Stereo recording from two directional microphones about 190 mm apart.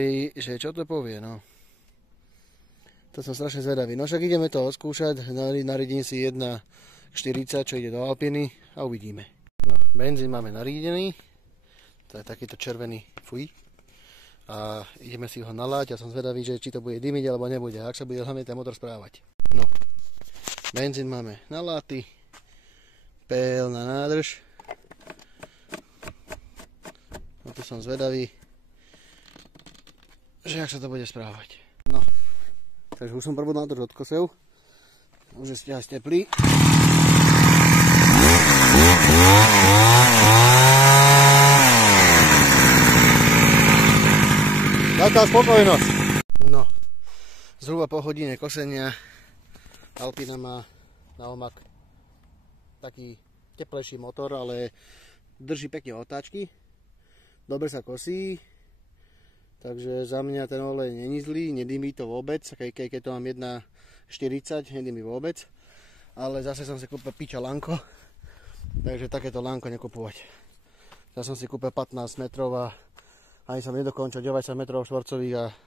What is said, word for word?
Že čo to povie, no. To som strašne zvedavý. No však ideme to odskúšať. Naridím si jedna štyridsať, čo ide do Alpiny a uvidíme. No, benzín máme narídený. To je takýto červený fuj. A ideme si ho naláť a som zvedavý, že či to bude dymiť alebo nebude. Ak sa bude hlavne ten motor správať. No, benzín máme naláty. pé el na nádrž. No tu som zvedavý, že ak sa to bude správať. No, takže už som prvú nádrž odkosil. Už je stiahať teplý. Taká spokojnosť. No, zhruba po hodine kosenia Alpina má na omak taký teplejší motor, ale drží pekne otáčky. Dobre sa kosí. Takže za mňa ten olej není zlý, nedymí to vôbec, keď, keď to mám jedna štyridsať, nedymí vôbec. Ale zase som si kúpil piča lanko, takže takéto lanko nekupovať. Ja som si kúpil pätnásť metrov a ani som nedokončil deväťdesiat metrov štvorcových a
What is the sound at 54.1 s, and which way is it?
Speech, 10° left (ahead or behind).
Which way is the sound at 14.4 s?
5° left (ahead or behind).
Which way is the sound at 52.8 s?
25° left (ahead or behind).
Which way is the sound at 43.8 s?
20° right (ahead or behind).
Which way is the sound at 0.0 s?
10° left (ahead or behind).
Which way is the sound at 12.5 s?
15° left (ahead or behind).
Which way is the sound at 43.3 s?
10° right (ahead or behind).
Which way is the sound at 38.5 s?
20° left (ahead or behind).